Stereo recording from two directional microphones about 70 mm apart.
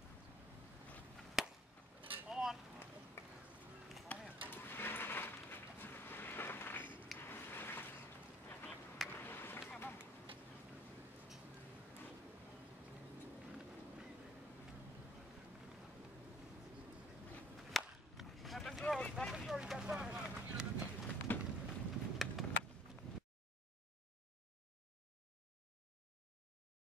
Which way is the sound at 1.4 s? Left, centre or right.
Centre.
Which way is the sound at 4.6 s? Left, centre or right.
Left.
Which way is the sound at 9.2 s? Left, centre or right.
Left.